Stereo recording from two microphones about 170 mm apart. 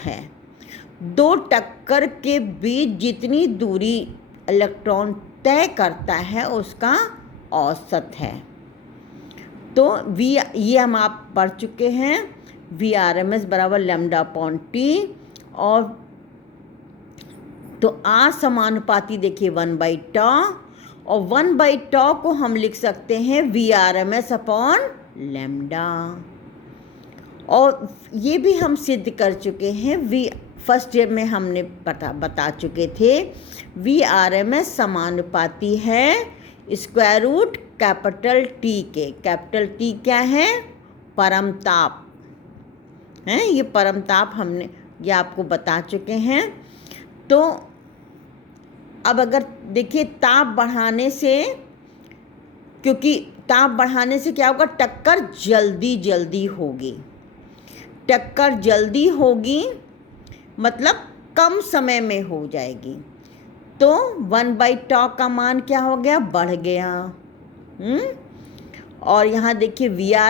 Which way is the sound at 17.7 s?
35° left (ahead or behind).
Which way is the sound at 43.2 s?
40° left (ahead or behind).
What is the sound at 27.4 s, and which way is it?
A woman's voice, 35° left (ahead or behind).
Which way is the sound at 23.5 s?
35° left (ahead or behind).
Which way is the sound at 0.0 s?
40° left (ahead or behind).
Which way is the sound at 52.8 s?
40° left (ahead or behind).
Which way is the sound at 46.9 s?
35° left (ahead or behind).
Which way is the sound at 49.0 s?
35° left (ahead or behind).